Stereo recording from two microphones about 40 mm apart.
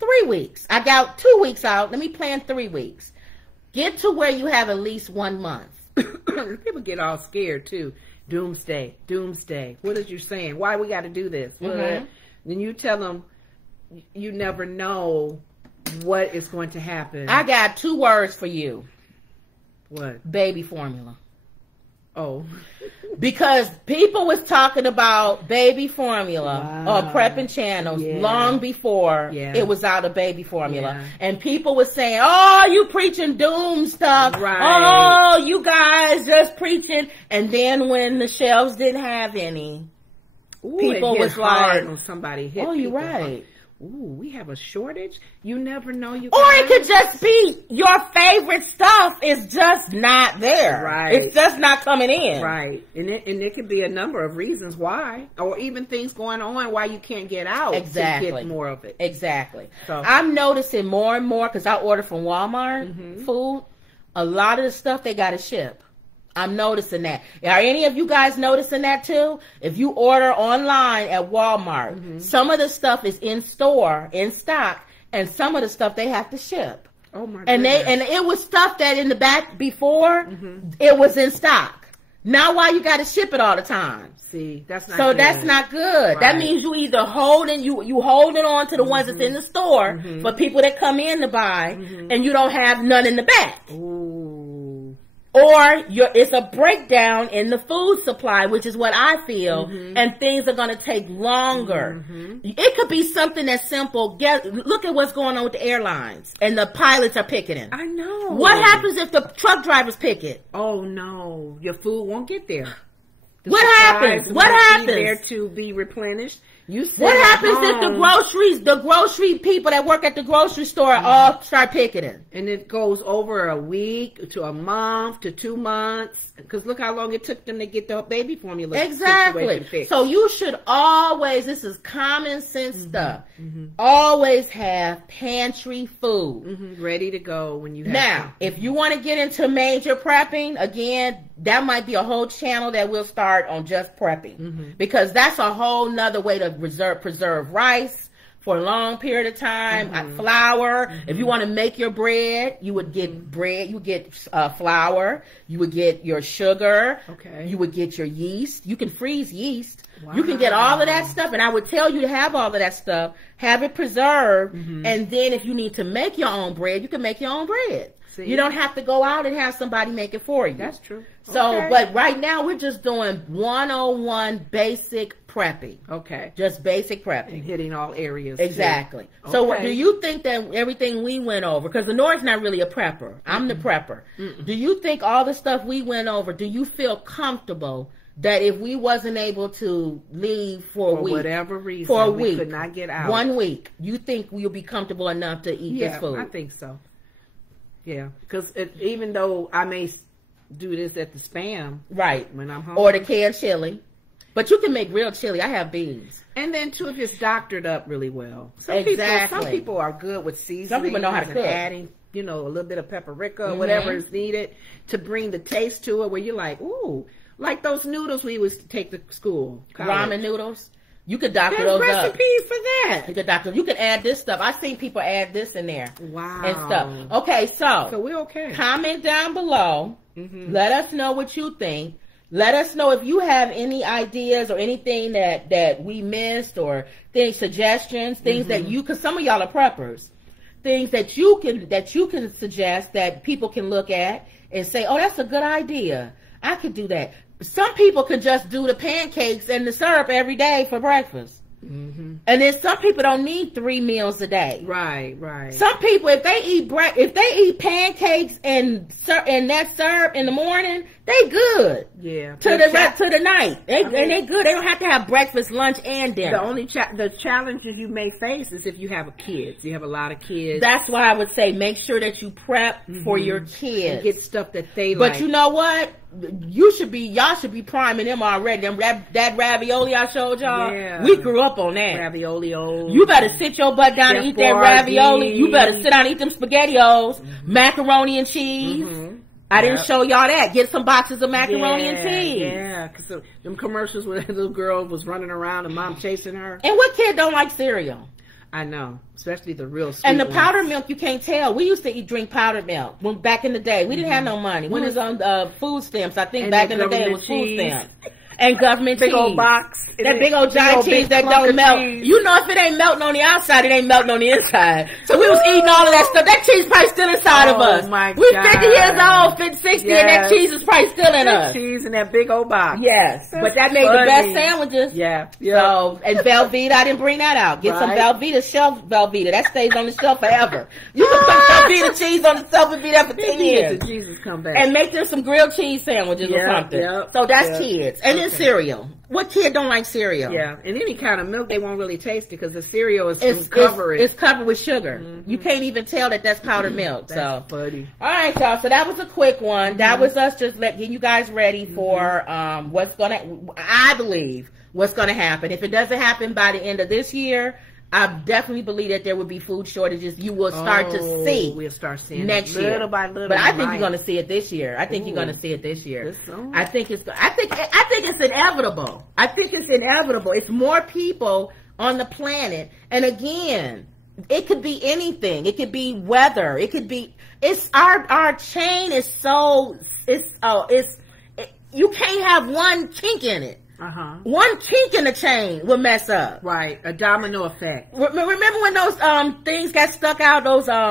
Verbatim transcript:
three weeks. I got two weeks out. Let me plan three weeks. Get to where you have at least one month. People get all scared too. Doomsday, doomsday. What is you saying? Why we got to do this? Mm-hmm. Well, then you tell them you never know what is going to happen. I got two words for you. What? Baby formula. Oh. Because people was talking about baby formula wow. or prepping channels yeah. long before yeah. it was out of baby formula. Yeah. And people was saying, oh, you preaching doom stuff. Right. Oh, you guys just preaching. And then when the shelves didn't have any, Ooh, people was like, when somebody hit oh, you're right. Ooh, we have a shortage. You never know. You or it could just be your favorite stuff is just not there. Right. It's just not coming in. Right. And it, and it could be a number of reasons why, or even things going on why you can't get out exactly. to get more of it. Exactly. So I'm noticing more and more because I order from Walmart mm-hmm. food. A lot of the stuff they got to ship. I'm noticing that. Are any of you guys noticing that too? If you order online at Walmart, mm-hmm. some of the stuff is in store, in stock, and some of the stuff they have to ship. Oh my and goodness. they and it was stuff that in the back before mm-hmm. it was in stock. Now why you got to ship it all the time? See, that's not so good. That's not good. Right. That means you either holding you you holding on to the mm-hmm. ones that's in the store mm-hmm. for people that come in to buy, mm-hmm. and you don't have none in the back. Ooh. Or you're, it's a breakdown in the food supply, which is what I feel, mm-hmm. and things are going to take longer. Mm-hmm. It could be something that's simple. Get, look at what's going on with the airlines, and the pilots are picketing. I know. What happens if the truck drivers picket? Oh, no. Your food won't get there. The what happens? What happens? Be there to be replenished. You what happens home. if the groceries, the grocery people that work at the grocery store mm-hmm. all start picketing? And it goes over a week to a month to two months. Because look how long it took them to get the baby formula. Exactly. Fixed. So you should always, this is common sense mm-hmm. stuff, mm-hmm. always have pantry food. Mm-hmm. Ready to go when you have Now, to. if you want to get into major prepping, again, that might be a whole channel that we'll start on just prepping. Mm-hmm. Because that's a whole nother way to reserve, preserve rice for a long period of time, mm-hmm. flour. Mm-hmm. If you want to make your bread, you would get bread, you would get uh, flour, you would get your sugar, okay. you would get your yeast. You can freeze yeast. Wow. You can get all of that stuff, and I would tell you to have all of that stuff, have it preserved, mm-hmm. and then if you need to make your own bread, you can make your own bread. See? You don't have to go out and have somebody make it for you. That's true. So, okay. but right now we're just doing one oh one basic prepping. Okay. Just basic prepping. And hitting all areas. Exactly. Okay. So do you think that everything we went over, because the North's not really a prepper. I'm mm-mm. the prepper. Mm-mm. Do you think all the stuff we went over, do you feel comfortable that if we wasn't able to leave for, for a week, whatever reason, for a we week, could not get out, one week, you think we'll be comfortable enough to eat yeah, this food? I think so. Yeah, because even though I may do this at the Spam. Right. When I'm home. Or the canned chili. But you can make real chili. I have beans. And then, too, if it's doctored up really well. Some exactly. People, some people are good with seasoning. Some people know how to cook. Adding, you know, a little bit of paprika or mm-hmm. whatever is needed to bring the taste to it where you're like, ooh. Like those noodles we used to take to school. College. Ramen noodles. You could doctor There's those up. There's recipes for that. You could doctor. You could add this stuff. I've seen people add this in there. Wow. And stuff. Okay, so. So we're okay. Comment down below. Mm-hmm. Let us know what you think. Let us know if you have any ideas or anything that, that we missed or things, suggestions, things mm-hmm. that you, because some of y'all are preppers, things that you can, that you can suggest that people can look at and say, oh, that's a good idea. I could do that. Some people can just do the pancakes and the syrup every day for breakfast. Mm-hmm. And then some people don't need three meals a day. Right, right. Some people, if they eat bre- if they eat pancakes and syrup, and that syrup in the morning, they good. Yeah. To the cha- to the night, they I mean, and they good. They don't have to have breakfast, lunch, and dinner. The only cha- the challenges you may face is if you have kids. You have a lot of kids. That's why I would say make sure that you prep mm-hmm. for your kids and get stuff that they but like. But you know what? You should be, y'all should be priming them already. Them, that, that ravioli I showed y'all, yeah. we grew up on that. Ravioli. You better sit your butt down and eat that ravioli. You better sit down and eat them SpaghettiOs, mm-hmm. macaroni and cheese. Mm-hmm. I yep. didn't show y'all that. Get some boxes of macaroni yeah, and cheese. Yeah, because them commercials where the little girl was running around and mom chasing her. And what kid don't like cereal? I know, especially the real sweet And the ones. Powdered milk, you can't tell. We used to eat drink powdered milk when back in the day. We didn't mm-hmm. have no money. When it was on uh, food stamps, I think and back in the day it was food stamps. And government big cheese. Big old box. That big old giant cheese that don't melt. Cheese. You know if it ain't melting on the outside, it ain't melting on the inside. So we was eating all of that stuff. That cheese probably still inside oh of us. My we God. fifty years old, fifty, sixty, yes. and that cheese is probably still in that us. Cheese in that big old box. Yes. That's but that made funny. the best sandwiches. Yeah. yeah. So, and Velveeta, I didn't bring that out. Get right. some Velveeta, shelf Velveeta. That stays on the shelf forever. You can put Velveeta cheese on the shelf and be there for ten years. Until Jesus come back. And make them some grilled cheese sandwiches yep, or something. Yep, so that's yep. kids. And okay. then cereal. What kid don't like cereal? Yeah, and any kind of milk, they won't really taste it because the cereal is it's, covered. It's, it's covered with sugar. Mm-hmm. You can't even tell that that's powdered milk. That's so funny. All right, y'all. So that was a quick one. Mm-hmm. That was us just let, getting you guys ready for mm-hmm. um, what's gonna. I believe what's gonna happen. If it doesn't happen by the end of this year, I definitely believe that there will be food shortages. You will start oh, to see. We'll start seeing next year, little by little. But I think right. you're going to see it this year. I think Ooh, you're going to see it this year. This I think it's. I think. I think it's inevitable. I think it's inevitable. It's more people on the planet, and again, it could be anything. It could be weather. It could be. It's our our chain is so. It's oh. It's. It, you can't have one kink in it. Uh-huh. One kink in the chain will mess up. Right. A domino effect. Remember when those um things got stuck out, those um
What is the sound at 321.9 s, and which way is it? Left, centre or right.
A woman's voice, left.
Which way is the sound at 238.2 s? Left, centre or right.
Right.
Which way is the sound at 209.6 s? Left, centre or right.
Left.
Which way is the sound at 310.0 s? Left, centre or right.
Right.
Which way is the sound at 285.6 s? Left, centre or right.
Right.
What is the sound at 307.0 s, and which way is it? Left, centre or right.
Music, left.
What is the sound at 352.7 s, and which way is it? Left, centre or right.
A woman's voice, right.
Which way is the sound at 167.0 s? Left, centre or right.
Centre.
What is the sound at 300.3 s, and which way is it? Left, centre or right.
A man's voice, right.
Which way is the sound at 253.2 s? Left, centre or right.
Right.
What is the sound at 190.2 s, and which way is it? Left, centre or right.
Speech, right.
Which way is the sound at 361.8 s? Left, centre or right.
Left.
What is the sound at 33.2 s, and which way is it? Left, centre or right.
Speech, right.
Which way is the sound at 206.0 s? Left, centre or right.
Left.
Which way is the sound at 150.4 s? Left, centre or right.
Right.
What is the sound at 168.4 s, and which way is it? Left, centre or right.
A man's voice, right.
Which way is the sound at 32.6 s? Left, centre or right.
Right.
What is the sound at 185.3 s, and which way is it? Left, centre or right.
Speech, right.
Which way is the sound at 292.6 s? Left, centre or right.
Left.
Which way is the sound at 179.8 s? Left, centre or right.
Right.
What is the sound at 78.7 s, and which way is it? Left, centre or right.
A woman's voice, centre.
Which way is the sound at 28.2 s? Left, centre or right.
Centre.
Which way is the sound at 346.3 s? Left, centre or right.
Centre.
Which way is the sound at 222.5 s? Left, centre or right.
Left.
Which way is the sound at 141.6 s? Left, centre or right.
Centre.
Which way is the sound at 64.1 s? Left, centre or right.
Right.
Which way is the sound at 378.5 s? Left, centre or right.
Centre.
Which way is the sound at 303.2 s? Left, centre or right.
Right.